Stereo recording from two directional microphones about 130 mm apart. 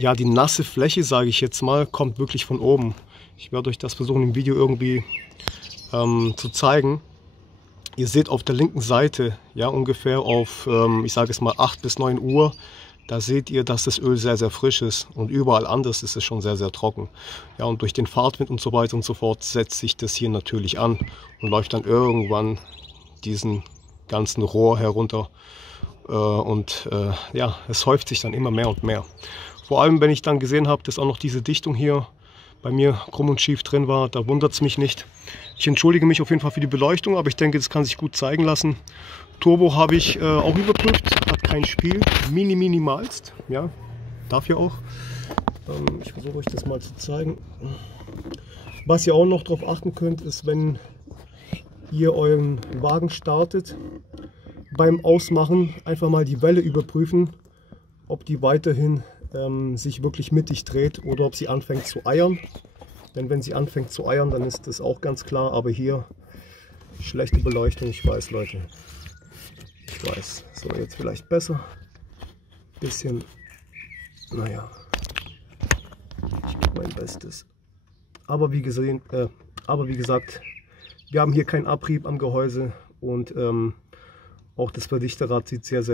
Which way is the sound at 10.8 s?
25° left (ahead or behind).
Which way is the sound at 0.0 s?
5° left (ahead or behind).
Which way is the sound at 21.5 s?
Centre (ahead or behind).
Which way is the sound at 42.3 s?
10° right (ahead or behind).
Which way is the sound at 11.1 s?
5° left (ahead or behind).